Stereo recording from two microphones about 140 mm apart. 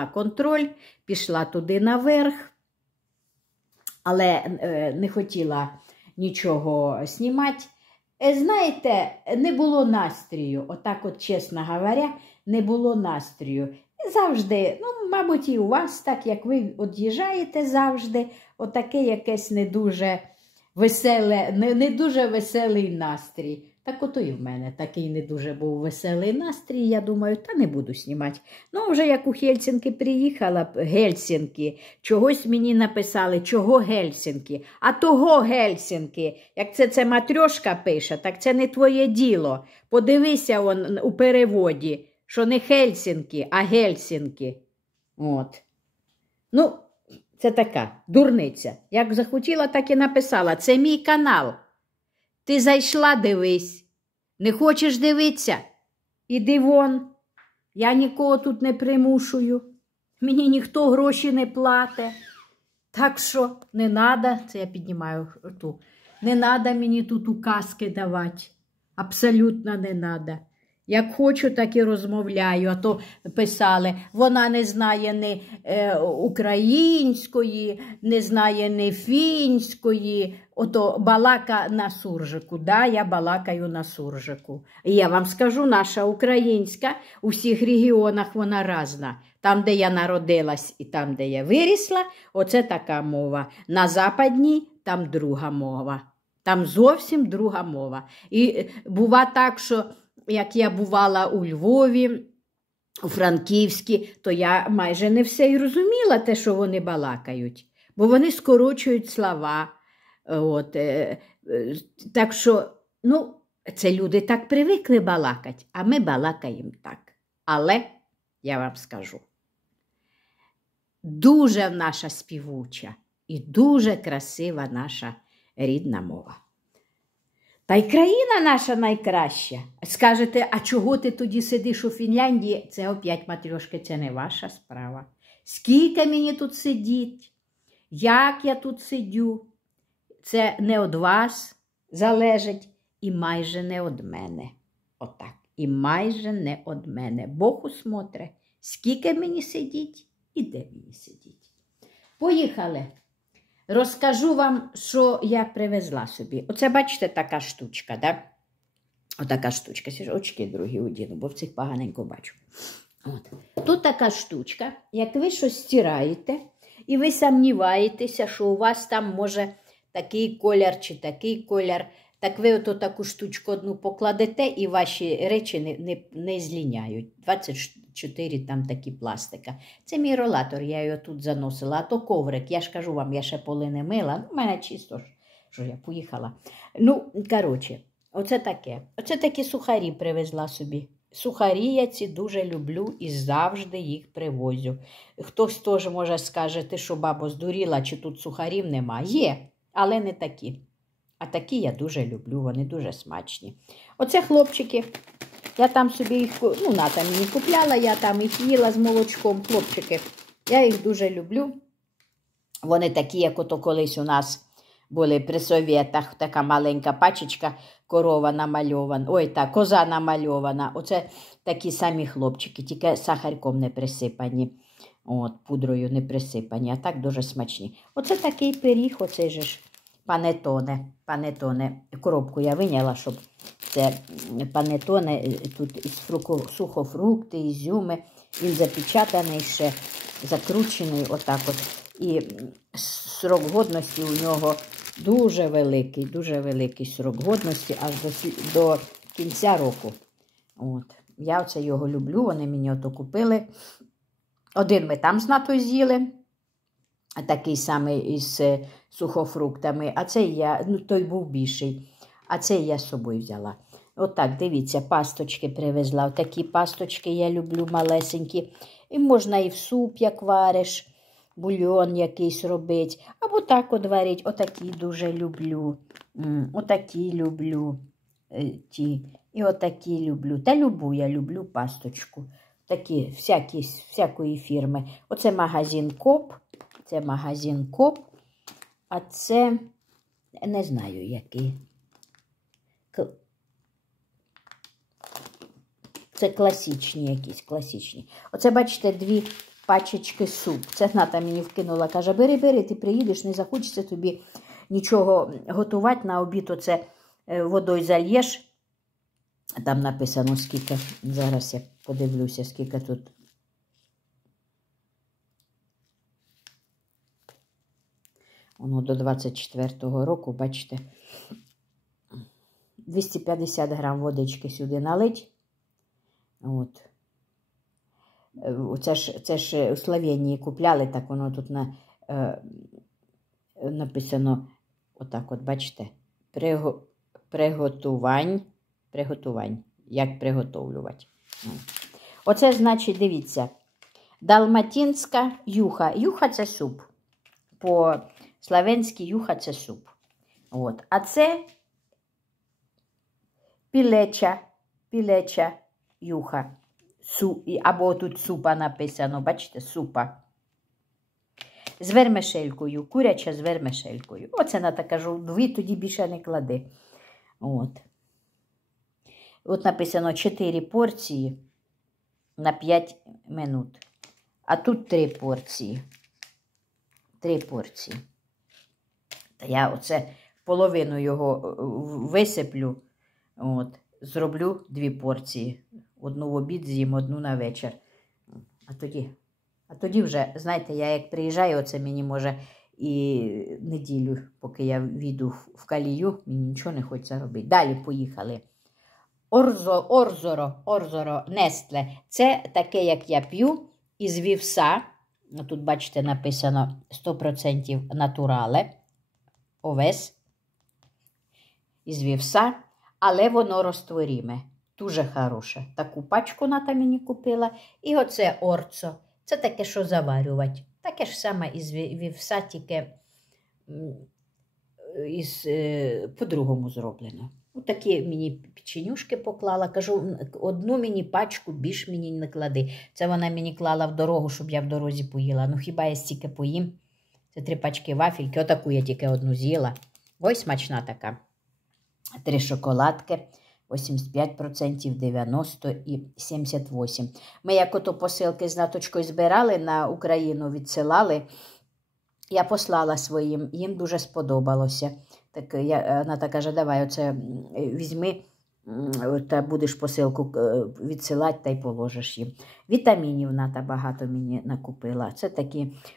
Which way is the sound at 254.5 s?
5° left (ahead or behind).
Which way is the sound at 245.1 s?
40° left (ahead or behind).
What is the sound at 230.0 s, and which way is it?
Speech, 5° left (ahead or behind).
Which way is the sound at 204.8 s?
10° right (ahead or behind).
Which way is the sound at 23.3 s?
25° left (ahead or behind).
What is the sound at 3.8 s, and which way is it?
A woman's voice, 15° left (ahead or behind).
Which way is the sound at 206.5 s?
30° left (ahead or behind).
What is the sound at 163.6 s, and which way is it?
A woman's voice, 50° left (ahead or behind).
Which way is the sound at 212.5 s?
Centre (ahead or behind).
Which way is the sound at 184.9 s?
30° left (ahead or behind).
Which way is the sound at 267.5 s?
15° right (ahead or behind).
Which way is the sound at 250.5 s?
15° left (ahead or behind).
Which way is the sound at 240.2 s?
20° left (ahead or behind).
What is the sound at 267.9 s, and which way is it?
Speech, centre (ahead or behind).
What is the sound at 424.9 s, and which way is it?
Speech, centre (ahead or behind).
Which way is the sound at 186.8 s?
20° left (ahead or behind).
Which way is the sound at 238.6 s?
20° left (ahead or behind).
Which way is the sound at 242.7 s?
Centre (ahead or behind).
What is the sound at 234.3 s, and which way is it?
Speech, 20° left (ahead or behind).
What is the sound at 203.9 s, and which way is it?
Speech, 15° left (ahead or behind).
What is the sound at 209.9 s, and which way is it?
Speech, 20° left (ahead or behind).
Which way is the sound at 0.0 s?
10° left (ahead or behind).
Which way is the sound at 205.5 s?
5° left (ahead or behind).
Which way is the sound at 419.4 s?
Centre (ahead or behind).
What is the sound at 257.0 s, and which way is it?
Speech, centre (ahead or behind).